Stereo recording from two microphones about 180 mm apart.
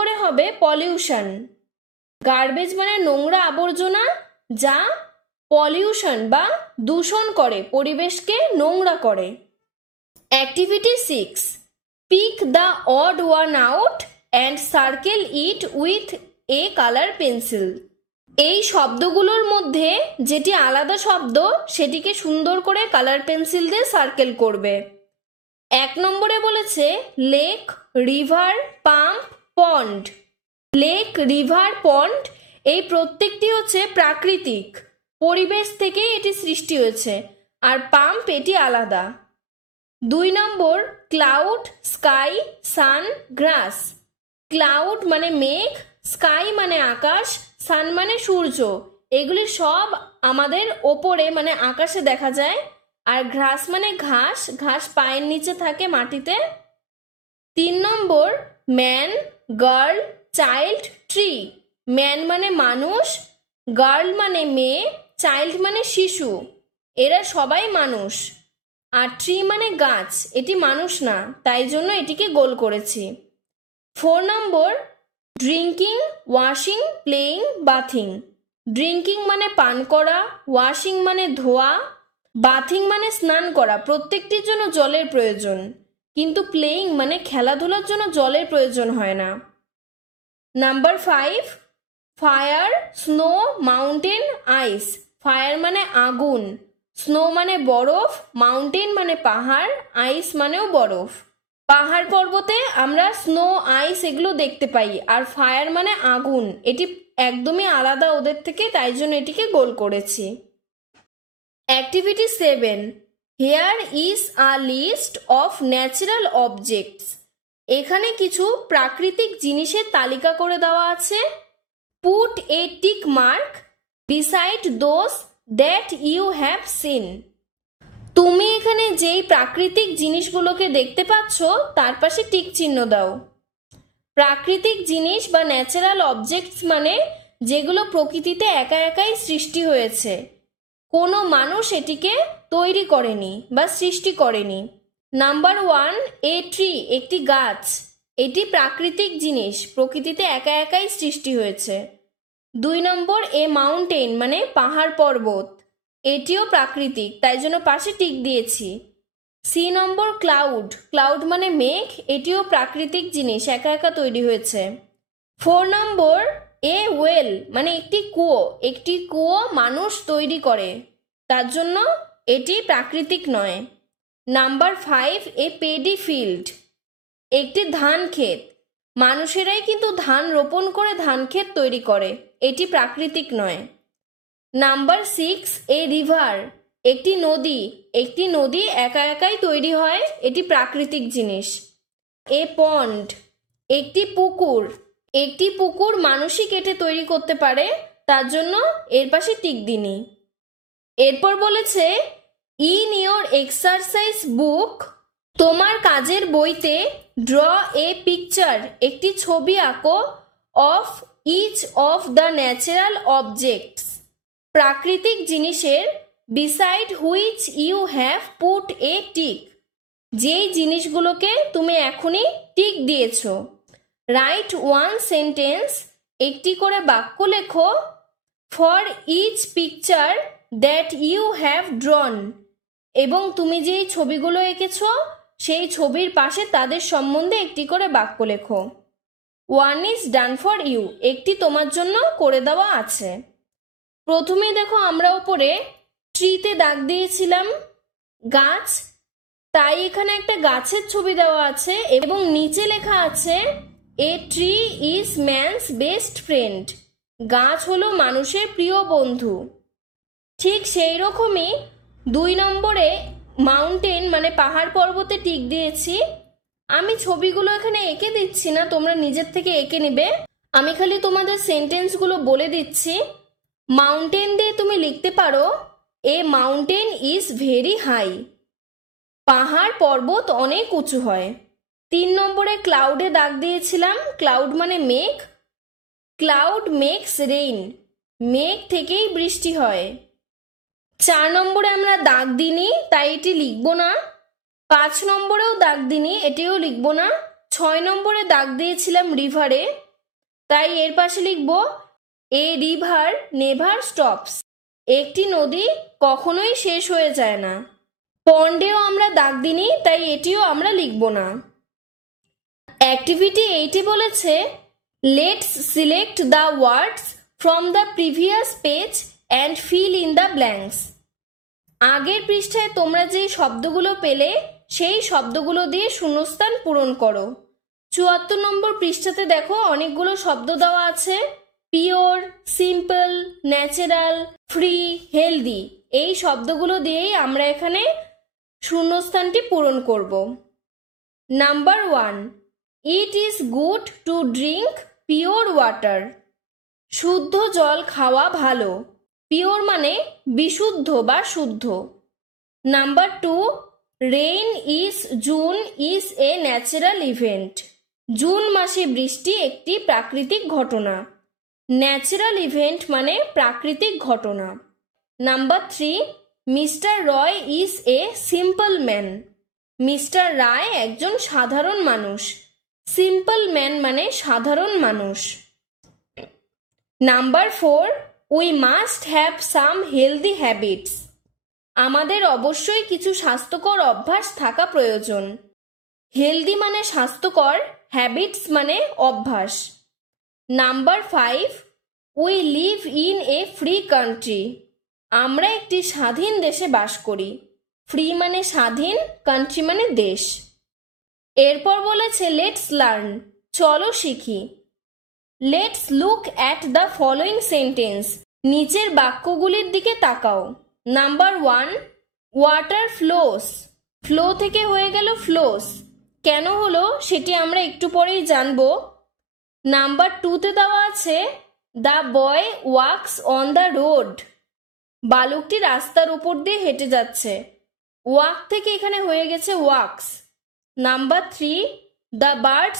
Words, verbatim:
পরে হবে pollution. Garbage মানে নোংরা আবর্জনা, যা পলিউশন বা দূষণ করে, পরিবেশকে নোংরা করে। Activity six, pick the odd one out and circle it with a colour pencil. এই শব্দগুলোর মধ্যে যেটি আলাদা শব্দ সেটিকে সুন্দর করে কালার পেন্সিল দিয়ে সার্কেল করবে। এক নম্বরে বলেছে লেক, রিভার, পাম্প, পন্ড। লেক, রিভার, পন্ড এই প্রত্যেকটি হচ্ছে প্রাকৃতিক, পরিবেশ থেকে এটি সৃষ্টি হয়েছে, আর পাম্প এটি আলাদা। দুই নম্বর ক্লাউড, স্কাই, সান, গ্রাস। ক্লাউড মানে মেঘ, স্কাই মানে আকাশ, সান মানে সূর্য। এগুলি সব আমাদের ওপরে মানে আকাশে দেখা যায়। আর গ্রাস মানে ঘাস, ঘাস পায়ের নিচে থাকে মাটিতে। তিন নম্বর man, girl, child, tree. Man মানে মানুষ, গার্ল মানে মেয়ে, চাইল্ড মানে শিশু, এরা সবাই মানুষ। আর ট্রি মানে গাছ, এটি মানুষ না, তাই জন্য এটিকে গোল করেছি। ফোর নম্বর drinking, washing, playing, bathing. Drinking মানে পান করা, ওয়াশিং মানে ধোয়া, বাথিং মানে স্নান করা। প্রত্যেকটির জন্য জলের প্রয়োজন, কিন্তু প্লেইং মানে খেলাধুলার জন্য জলের প্রয়োজন হয় না। Number five fire, snow, mountain, আইস। ফায়ার মানে আগুন, স্নো মানে বরফ, মাউন্টেন মানে পাহাড়, আইস মানেও বরফ। পাহাড় পর্বতে আমরা স্নো, আইস এগুলো দেখতে পাই। আর ফায়ার মানে আগুন, এটি একদমই আলাদা ওদের থেকে, তাই জন্য এটিকে গোল করেছি। Activity seven, hair is a list of natural objects. এখানে কিছু প্রাকৃতিক জিনিসের তালিকা করে দেওয়া আছে। Put a tick mark beside those that you have seen. তুমি এখানে যেই প্রাকৃতিক জিনিসগুলোকে দেখতে পাচ্ছ তার পাশে টিক চিহ্ন দাও। প্রাকৃতিক জিনিস বা ন্যাচারাল অবজেক্টস মানে যেগুলো প্রকৃতিতে একা একাই সৃষ্টি হয়েছে, কোনো মানুষ এটিকে তৈরি করেনি বা সৃষ্টি করেনি। নাম্বার ওয়ান এ ট্রি, একটি গাছ, এটি প্রাকৃতিক জিনিস, প্রকৃতিতে একা একাই সৃষ্টি হয়েছে। দুই নম্বর এ মাউন্টেন মানে পাহাড় পর্বত, এটিও প্রাকৃতিক, তাই জন্য পাশে টিক দিয়েছি। সি নম্বর ক্লাউড, ক্লাউড মানে মেঘ, এটিও প্রাকৃতিক জিনিস, একা একা তৈরি হয়েছে। ফোর নম্বর এ ওয়েল মানে একটি কুয়ো, একটি কুয়ো মানুষ তৈরি করে, তার জন্য এটি প্রাকৃতিক নয়। নাম্বার ফাইভ এ পেডি ফিল্ড, একটি ধান ক্ষেত, মানুষেরাই কিন্তু ধান রোপণ করে ধান ক্ষেত তৈরি করে, এটি প্রাকৃতিক নয়। নাম্বার সিক্স এ রিভার, একটি নদী, একটি নদী একা একাই তৈরি হয়, এটি প্রাকৃতিক জিনিস। এ পন্ড, একটি পুকুর, একটি পুকুর মানুষই কেটে তৈরি করতে পারে, তার জন্য এর পাশে টিক দিনি। এরপর বলেছে ইন ইয়োর এক্সারসাইজ বুক, তোমার কাজের বইতে ড্র এ পিকচার, একটি ছবি আঁকো, of each of the natural objects, প্রাকৃতিক জিনিসের, beside which you have put a tick, যেই জিনিসগুলোকে তুমি এখনই টিক দিয়েছ। রাইট ওয়ান সেন্টেন্স, একটি করে বাক্য লেখো, for each picture that you have ড্রন, এবং তুমি যেই ছবিগুলো এঁকেছো সেই ছবির পাশে তাদের সম্বন্ধে একটি করে বাক্য লেখো। One is done for you, একটি তোমার জন্য করে দেওয়া আছে। প্রথমেই দেখো আমরা উপরে ট্রিতে দাগ দিয়েছিলাম গাছ, তাই এখানে একটা গাছের ছবি দেওয়া আছে এবং নিচে লেখা আছে a tree is man's best friend, গাছ হলো মানুষের প্রিয় বন্ধু। ঠিক সেই রকমই দুই নম্বরে মাউন্টেন মানে পাহাড় পর্বতে টিক দিয়েছি। আমি ছবিগুলো এখানে এঁকে দিচ্ছি না, তোমরা নিজের থেকে এঁকে নিবে, আমি খালি তোমাদের সেন্টেন্সগুলো বলে দিচ্ছি। মাউন্টেন দিয়ে তুমি লিখতে পারো a mountain is very high, পাহাড় পর্বত অনেক উঁচু হয়। তিন নম্বরে ক্লাউডে দাগ দিয়েছিলাম, ক্লাউড মানে মেঘ, ক্লাউড মেক্স রেইন, মেঘ থেকেই বৃষ্টি হয়। চার নম্বরে আমরা দাগ দিইনি তাই এটি লিখবো না। পাঁচ নম্বরেও দাগ দিইনি, এটিও লিখবো না। ছয় নম্বরে দাগ দিয়েছিলাম রিভারে, তাই এর পাশে লিখবো এ রিভার নেভার স্টপস, একটি নদী কখনোই শেষ হয়ে যায় না। পন্ডেও আমরা দাগ দিইনি তাই এটিও আমরা লিখবো না। অ্যাক্টিভিটি এইটে বলেছে let's select the words from the previous page and fill in the blanks. আগের পৃষ্ঠায় তোমরা যে শব্দগুলো পেলে সেই শব্দগুলো দিয়ে শূন্যস্থান পূরণ করো। চুয়াত্তর নম্বর পৃষ্ঠাতে দেখো অনেকগুলো শব্দ দেওয়া আছে, pure, simple, natural, free, healthy, এই শব্দগুলো দিয়েই আমরা এখানে শূন্যস্থানটি পূরণ করব। Number one, it is good to drink pure water, শুদ্ধ জল খাওয়া ভালো, পিওর মানে বিশুদ্ধ বা শুদ্ধ। Number two, rain is June is a natural event, June মাসে বৃষ্টি একটি প্রাকৃতিক ঘটনা, ন্যাচারাল ইভেন্ট মানে প্রাকৃতিক ঘটনা। Number three, mister Roy is a simple man, mister রায় একজন সাধারণ মানুষ, সিম্পল ম্যান মানে সাধারণ মানুষ। Number four, we must have some healthy habits, আমাদের অবশ্যই কিছু স্বাস্থ্যকর অভ্যাস থাকা প্রয়োজন, হেলদি মানে স্বাস্থ্যকর, হ্যাবিটস মানে অভ্যাস। Number five, we live in a free country, আমরা একটি স্বাধীন দেশে বাস করি, ফ্রি মানে স্বাধীন, কান্ট্রি মানে দেশ। এরপর বলেছে লেটস লার্ন, চলো শিখি। Let's look at the following sentence, নিচের বাক্যগুলির দিকে তাকাও। Number one, water flows, flow থেকে হয়ে গেল ফ্লোস, কেন হলো সেটি আমরা একটু পরেই জানবো। নাম্বার টুতে দেওয়া আছে the boy walks on the road, বালকটি রাস্তার উপর দিয়ে হেঁটে যাচ্ছে, ওয়াক থেকে এখানে হয়ে গেছে walks. Number three, the birds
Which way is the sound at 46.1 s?
45° right (ahead or behind).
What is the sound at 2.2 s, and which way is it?
A woman's voice, 40° right (ahead or behind).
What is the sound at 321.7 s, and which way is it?
A woman's voice, 45° right (ahead or behind).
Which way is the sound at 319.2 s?
45° right (ahead or behind).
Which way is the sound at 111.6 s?
45° right (ahead or behind).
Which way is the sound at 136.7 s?
35° right (ahead or behind).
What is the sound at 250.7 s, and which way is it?
A woman's voice, 30° right (ahead or behind).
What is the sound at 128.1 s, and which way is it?
A woman's voice, 30° right (ahead or behind).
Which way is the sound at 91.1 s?
50° right (ahead or behind).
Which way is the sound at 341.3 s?
40° right (ahead or behind).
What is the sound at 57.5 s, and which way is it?
A woman's voice, 35° right (ahead or behind).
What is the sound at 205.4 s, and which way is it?
A woman's voice, 40° right (ahead or behind).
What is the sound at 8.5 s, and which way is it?
A woman's voice, 25° right (ahead or behind).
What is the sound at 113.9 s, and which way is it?
A woman's voice, 45° right (ahead or behind).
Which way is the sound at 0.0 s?
40° right (ahead or behind).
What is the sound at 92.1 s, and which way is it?
A woman's voice, 45° right (ahead or behind).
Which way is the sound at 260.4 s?
40° right (ahead or behind).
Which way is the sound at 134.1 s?
40° right (ahead or behind).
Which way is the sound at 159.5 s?
35° right (ahead or behind).